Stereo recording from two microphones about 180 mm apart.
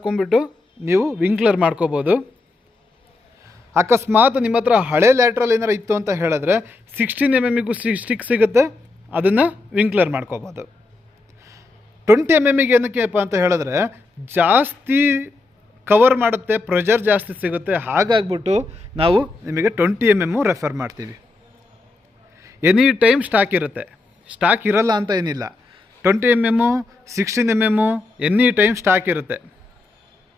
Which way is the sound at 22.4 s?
15° right (ahead or behind).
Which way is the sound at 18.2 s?
30° right (ahead or behind).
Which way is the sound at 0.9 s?
15° right (ahead or behind).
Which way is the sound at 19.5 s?
15° right (ahead or behind).